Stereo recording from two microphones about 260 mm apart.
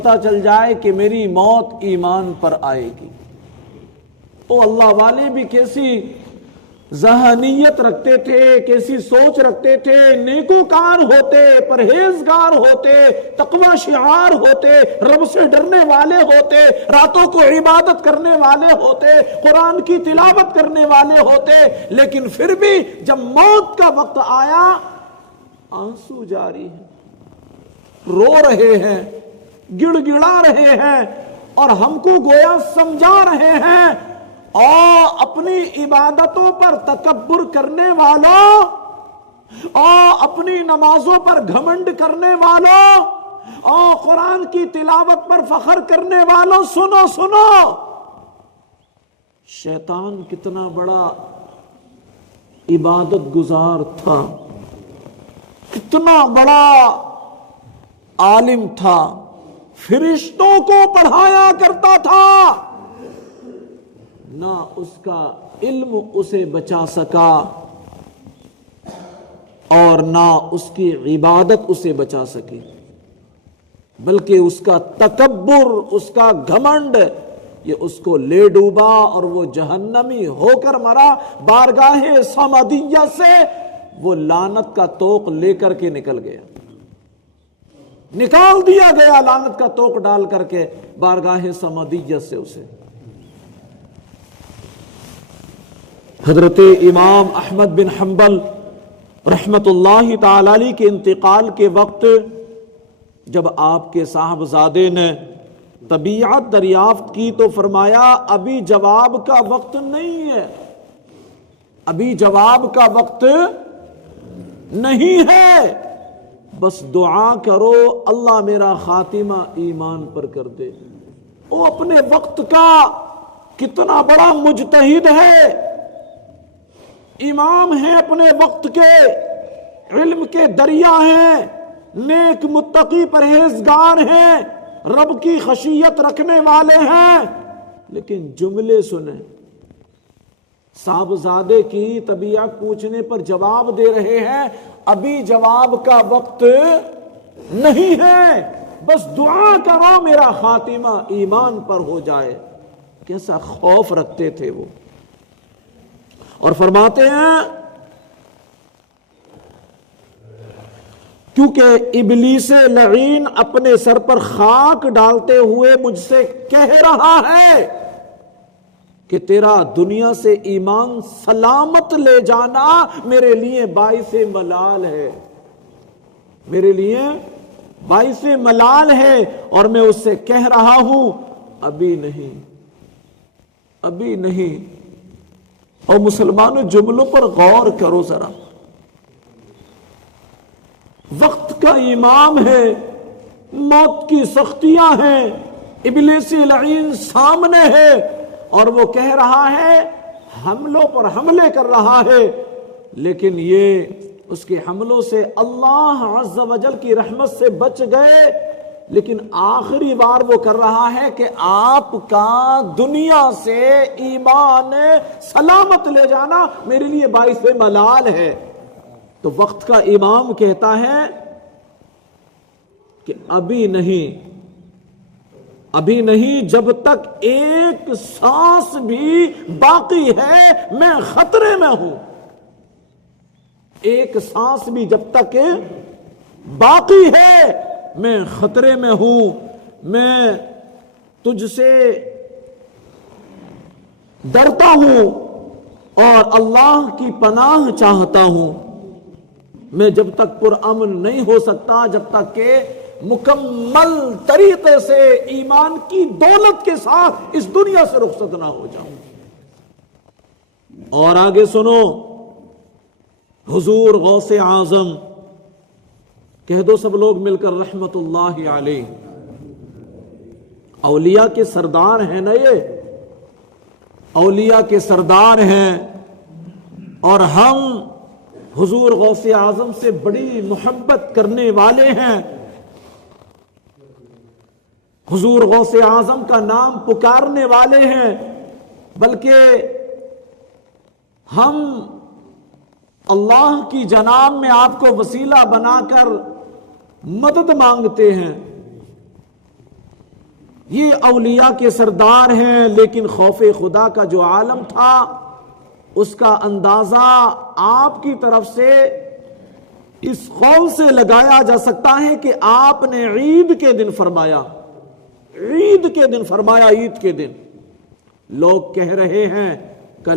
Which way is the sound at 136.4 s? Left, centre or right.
Right.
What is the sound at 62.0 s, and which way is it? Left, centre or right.
Speech, right.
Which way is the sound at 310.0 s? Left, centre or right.
Right.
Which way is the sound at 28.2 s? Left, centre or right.
Right.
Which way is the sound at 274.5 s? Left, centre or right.
Right.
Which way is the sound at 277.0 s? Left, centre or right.
Right.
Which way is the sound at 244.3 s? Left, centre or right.
Right.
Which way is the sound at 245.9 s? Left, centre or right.
Right.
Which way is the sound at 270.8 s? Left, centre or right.
Right.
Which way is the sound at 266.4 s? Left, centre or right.
Right.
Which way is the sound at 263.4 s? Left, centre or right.
Right.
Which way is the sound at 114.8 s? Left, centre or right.
Right.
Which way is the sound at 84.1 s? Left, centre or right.
Right.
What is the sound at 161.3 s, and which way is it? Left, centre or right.
A man's voice, right.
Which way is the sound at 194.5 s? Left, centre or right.
Right.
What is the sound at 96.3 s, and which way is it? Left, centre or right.
A man's voice, right.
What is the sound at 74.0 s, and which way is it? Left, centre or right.
A man's voice, right.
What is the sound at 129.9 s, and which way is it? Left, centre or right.
A man's voice, right.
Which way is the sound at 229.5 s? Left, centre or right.
Right.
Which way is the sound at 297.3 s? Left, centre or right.
Right.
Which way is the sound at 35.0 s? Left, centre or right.
Right.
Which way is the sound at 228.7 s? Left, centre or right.
Right.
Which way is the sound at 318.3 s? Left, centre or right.
Right.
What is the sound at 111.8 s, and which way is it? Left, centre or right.
A man's voice, right.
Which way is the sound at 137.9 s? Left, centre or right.
Right.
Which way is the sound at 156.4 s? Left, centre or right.
Right.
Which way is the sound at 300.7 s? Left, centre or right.
Right.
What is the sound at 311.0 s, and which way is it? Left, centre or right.
A man's voice, right.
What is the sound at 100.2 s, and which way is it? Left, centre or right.
A man's voice, right.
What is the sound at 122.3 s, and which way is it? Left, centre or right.
A man's voice, right.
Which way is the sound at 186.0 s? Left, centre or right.
Right.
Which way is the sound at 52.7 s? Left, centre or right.
Right.